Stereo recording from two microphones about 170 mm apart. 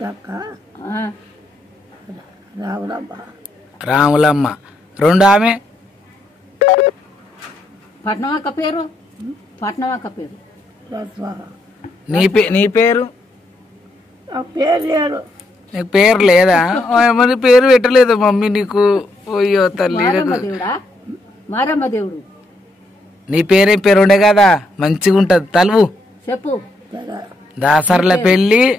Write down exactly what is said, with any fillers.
రాములమ్మ. రెండు ఆమె పట్నమక్క పేరు పట్నమక్క పేరు నీ పే నీ పేరు పేరు లేడు నీకు పేరు లేదా? మరి పేరు పెట్టలేదు మమ్మీ నీకు. అయ్యో తల్లి మారమ్మ దేవుడు. నీ పేరేం పేరు ఉండే కదా మంచిగా ఉంటది. తలువు చెప్పు. దాసర్ల పెళ్లి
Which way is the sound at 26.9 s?
25° right (ahead or behind).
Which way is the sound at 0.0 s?
20° right (ahead or behind).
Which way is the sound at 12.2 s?
5° left (ahead or behind).